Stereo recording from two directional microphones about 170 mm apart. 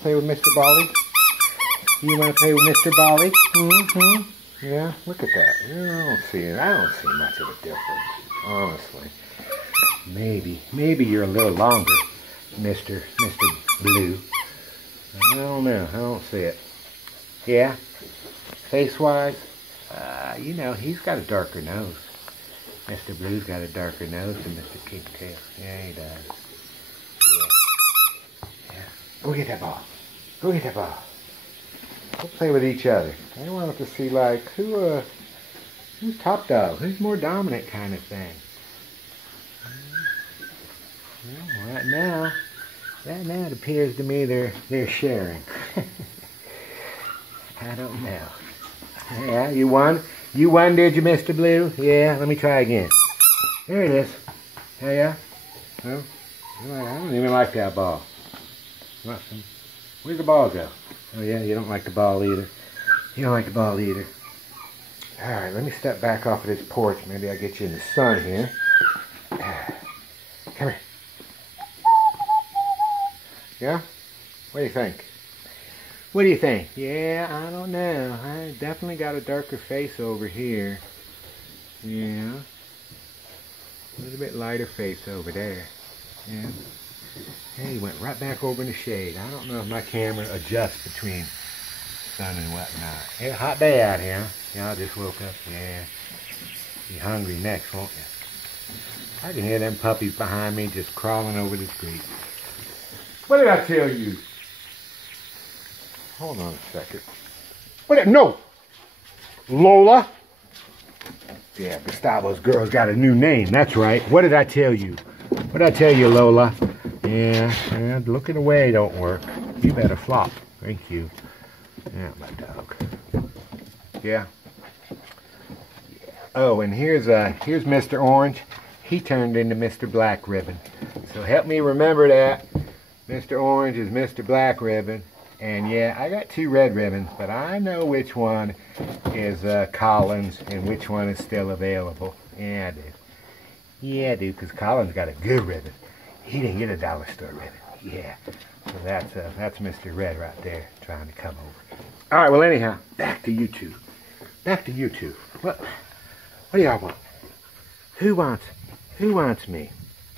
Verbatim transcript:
Play with Mister Bali? You want to play with Mister Bali? Mm-hmm. Yeah, look at that. I don't see it. I don't see much of a difference, honestly. Maybe, maybe you're a little longer, Mister Mister Blue. I don't know. I don't see it. Yeah? Face-wise, uh, you know, he's got a darker nose. Mister Blue's got a darker nose than Mister Kingtail. Yeah, he does. Yeah. Yeah. Go get that ball. Go get that ball. We'll play with each other. I wanted to see, like, who, uh, who's top dog? Who's more dominant kind of thing? Well, right now, right now it appears to me they're, they're sharing. I don't know. Yeah, you won? You won, did you, Mister Blue? Yeah, let me try again. There it is. Oh, yeah? Well, I don't even like that ball. Where'd the ball go? Oh, yeah, you don't like the ball either. You don't like the ball either. All right, let me step back off of this porch. Maybe I'll get you in the sun here. Come here. Yeah? What do you think? What do you think? Yeah, I don't know. I definitely got a darker face over here. Yeah. A little bit lighter face over there. Yeah. Hey, he went right back over in the shade. I don't know if my camera adjusts between sun and whatnot. Hey, hot day out here. Y'all just woke up. Yeah. Be hungry next, won't you? I can hear them puppies behind me just crawling over the street. What did I tell you? Hold on a second. What? No! Lola? Yeah, Gustavo's girl's got a new name. That's right. What did I tell you? What did I tell you, Lola? Yeah, yeah, looking away don't work. You better flop. Thank you. Yeah, my dog. Yeah. Oh, and here's uh, here's Mister Orange. He turned into Mister Black Ribbon. So help me remember that. Mister Orange is Mister Black Ribbon. And yeah, I got two red ribbons, but I know which one is uh, Collins and which one is still available. Yeah, I do. Yeah, I do, because Collins got a good ribbon. He didn't get a dollar store ribbon. Yeah. So that's uh, that's Mister Red right there trying to come over. All right, well, anyhow, back to you two. Back to you two. What, what do y'all want? Who wants, who wants me?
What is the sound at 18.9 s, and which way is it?
Speech, 15° right (ahead or behind).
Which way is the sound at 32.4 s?
5° left (ahead or behind).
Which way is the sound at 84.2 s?
5° left (ahead or behind).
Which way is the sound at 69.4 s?
5° left (ahead or behind).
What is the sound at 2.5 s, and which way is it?
Speech, 10° left (ahead or behind).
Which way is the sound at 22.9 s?
15° right (ahead or behind).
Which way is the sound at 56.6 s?
5° left (ahead or behind).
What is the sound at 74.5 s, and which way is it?
Speech, 5° left (ahead or behind).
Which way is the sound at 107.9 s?
10° left (ahead or behind).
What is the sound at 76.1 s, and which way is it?
Speech, 5° left (ahead or behind).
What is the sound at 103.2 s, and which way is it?
Speech, 5° left (ahead or behind).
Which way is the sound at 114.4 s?
10° left (ahead or behind).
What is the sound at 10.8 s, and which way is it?
Speech, 15° right (ahead or behind).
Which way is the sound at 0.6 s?
Centre (ahead or behind).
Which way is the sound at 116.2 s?
10° left (ahead or behind).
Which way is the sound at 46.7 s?
10° left (ahead or behind).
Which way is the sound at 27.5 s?
15° right (ahead or behind).